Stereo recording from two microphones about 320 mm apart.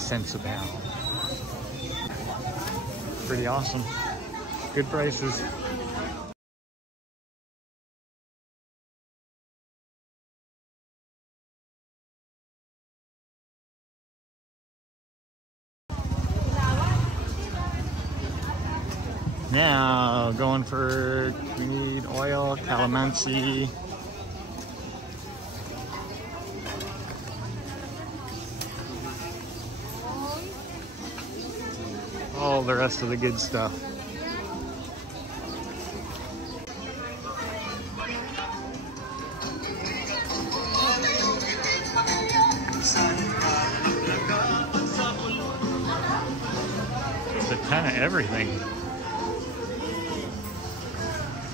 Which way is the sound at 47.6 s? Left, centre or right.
Centre.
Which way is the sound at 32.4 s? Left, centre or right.
Centre.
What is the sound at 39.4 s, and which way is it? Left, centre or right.
Music, left.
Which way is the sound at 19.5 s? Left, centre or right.
Centre.